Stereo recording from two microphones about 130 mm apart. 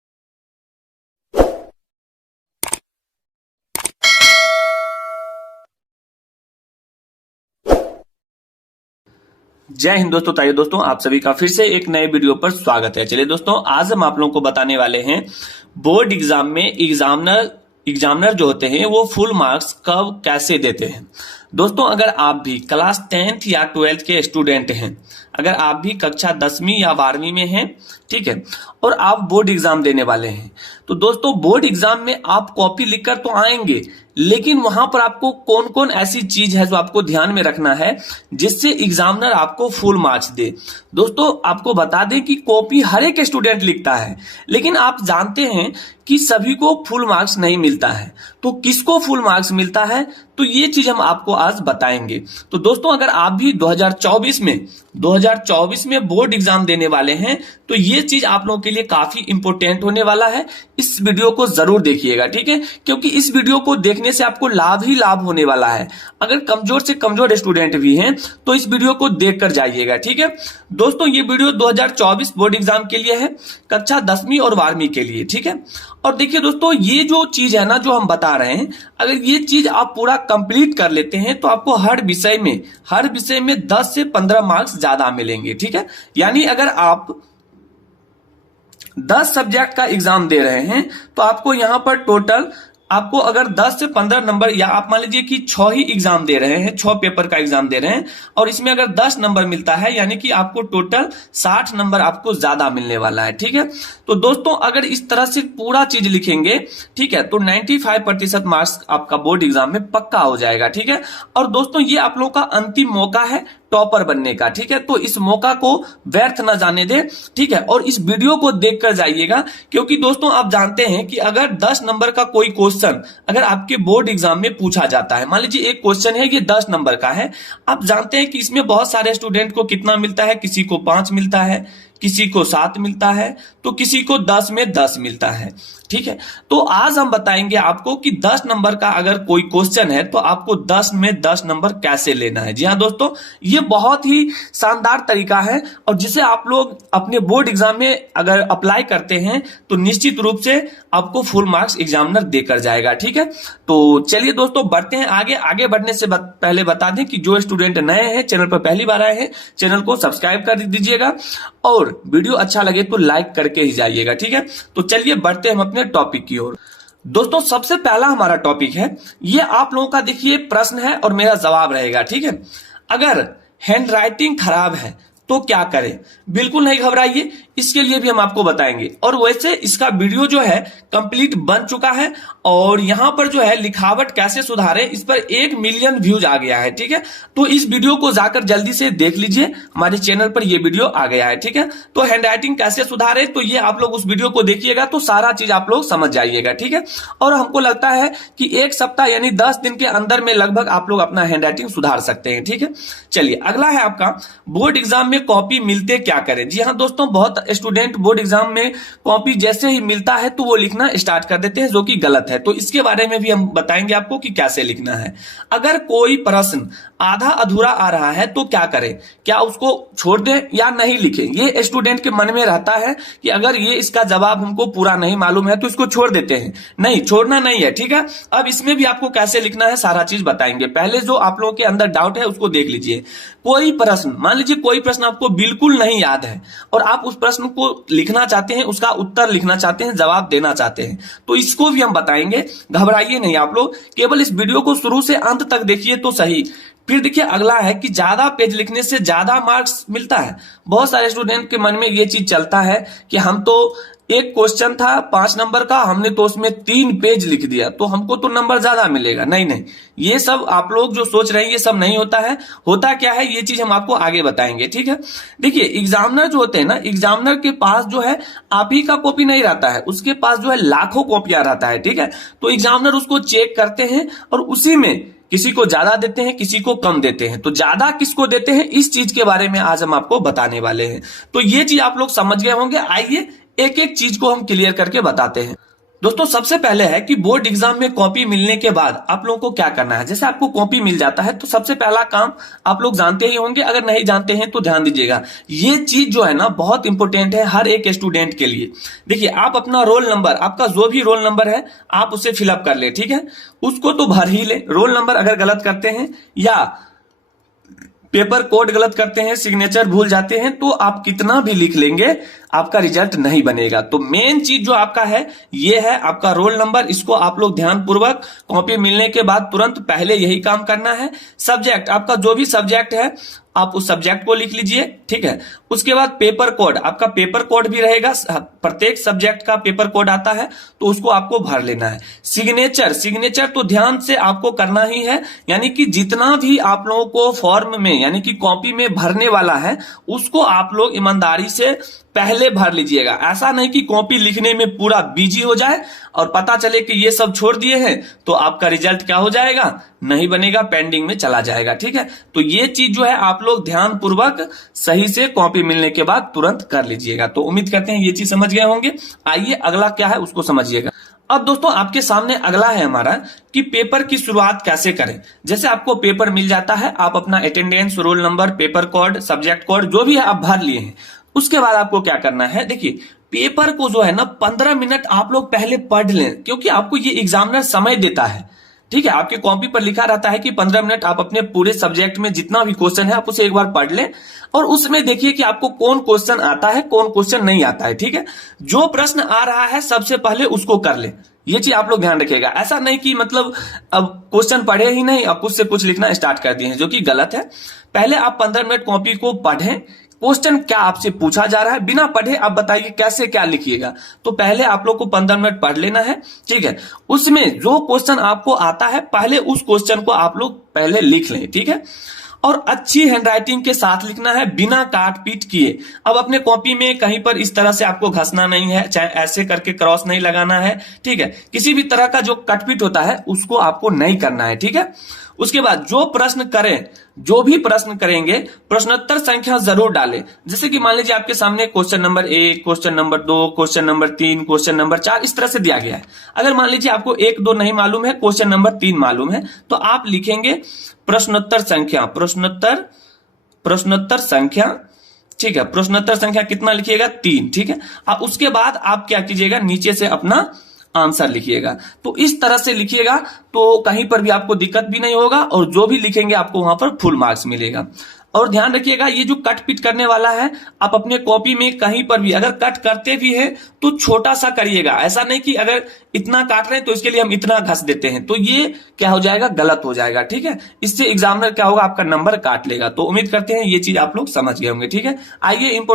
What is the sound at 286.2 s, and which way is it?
Speech, 50° right (ahead or behind).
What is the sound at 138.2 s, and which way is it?
Speech, 55° right (ahead or behind).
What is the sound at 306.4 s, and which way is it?
Speech, 45° right (ahead or behind).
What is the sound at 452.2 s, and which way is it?
Speech, 45° right (ahead or behind).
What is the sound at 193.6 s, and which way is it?
A man's voice, 75° right (ahead or behind).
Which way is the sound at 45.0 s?
45° right (ahead or behind).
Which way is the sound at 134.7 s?
65° right (ahead or behind).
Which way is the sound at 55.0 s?
90° right.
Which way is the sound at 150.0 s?
60° right (ahead or behind).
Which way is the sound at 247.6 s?
55° right (ahead or behind).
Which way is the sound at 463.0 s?
75° right (ahead or behind).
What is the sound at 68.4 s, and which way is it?
Speech, 45° right (ahead or behind).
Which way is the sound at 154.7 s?
55° right (ahead or behind).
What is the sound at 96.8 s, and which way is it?
Speech, 60° right (ahead or behind).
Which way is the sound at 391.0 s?
40° right (ahead or behind).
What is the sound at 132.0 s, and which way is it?
Speech, 70° right (ahead or behind).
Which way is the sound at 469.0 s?
35° right (ahead or behind).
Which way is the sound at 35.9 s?
45° right (ahead or behind).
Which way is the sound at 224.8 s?
35° right (ahead or behind).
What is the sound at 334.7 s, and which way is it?
Speech, 45° right (ahead or behind).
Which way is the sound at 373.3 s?
65° right (ahead or behind).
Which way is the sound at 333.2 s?
55° right (ahead or behind).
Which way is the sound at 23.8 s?
60° right (ahead or behind).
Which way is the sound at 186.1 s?
60° right (ahead or behind).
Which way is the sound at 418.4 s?
55° right (ahead or behind).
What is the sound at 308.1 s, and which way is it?
Speech, 45° right (ahead or behind).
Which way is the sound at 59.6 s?
45° right (ahead or behind).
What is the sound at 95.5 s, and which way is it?
Speech, 60° right (ahead or behind).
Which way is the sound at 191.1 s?
55° right (ahead or behind).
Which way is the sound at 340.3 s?
55° right (ahead or behind).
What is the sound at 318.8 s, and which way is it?
Speech, 40° right (ahead or behind).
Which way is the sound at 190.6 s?
40° right (ahead or behind).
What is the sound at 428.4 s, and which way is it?
Speech, 50° right (ahead or behind).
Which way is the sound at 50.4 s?
55° right (ahead or behind).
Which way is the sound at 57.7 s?
75° right (ahead or behind).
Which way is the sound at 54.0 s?
60° right (ahead or behind).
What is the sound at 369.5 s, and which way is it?
Speech, 45° right (ahead or behind).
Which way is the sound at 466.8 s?
55° right (ahead or behind).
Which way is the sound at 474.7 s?
45° right (ahead or behind).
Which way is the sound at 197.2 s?
40° right (ahead or behind).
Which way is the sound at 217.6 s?
75° right (ahead or behind).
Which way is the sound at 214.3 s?
60° right (ahead or behind).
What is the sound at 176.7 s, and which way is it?
Speech, 60° right (ahead or behind).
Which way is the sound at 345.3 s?
55° right (ahead or behind).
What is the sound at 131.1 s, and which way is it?
Speech, 55° right (ahead or behind).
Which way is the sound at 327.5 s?
40° right (ahead or behind).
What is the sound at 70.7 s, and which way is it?
Speech, 60° right (ahead or behind).